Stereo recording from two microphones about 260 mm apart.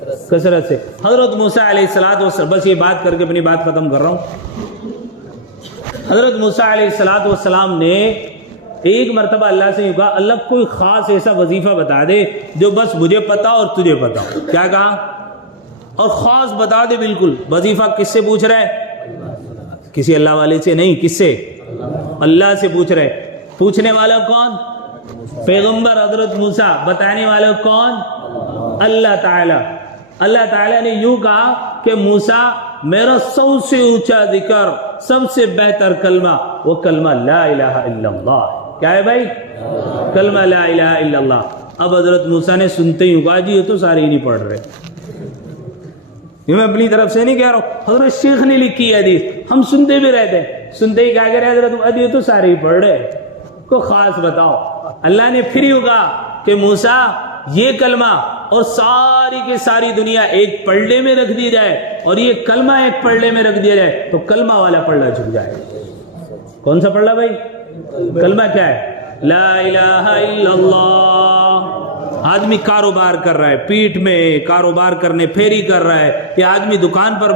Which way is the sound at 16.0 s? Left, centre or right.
Left.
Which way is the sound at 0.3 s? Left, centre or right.
Left.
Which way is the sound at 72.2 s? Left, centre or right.
Left.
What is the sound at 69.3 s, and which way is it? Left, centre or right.
Mantra, left.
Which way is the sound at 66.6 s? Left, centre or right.
Left.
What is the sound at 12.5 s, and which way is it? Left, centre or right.
A man's voice, left.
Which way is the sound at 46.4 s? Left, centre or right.
Left.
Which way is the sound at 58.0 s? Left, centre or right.
Left.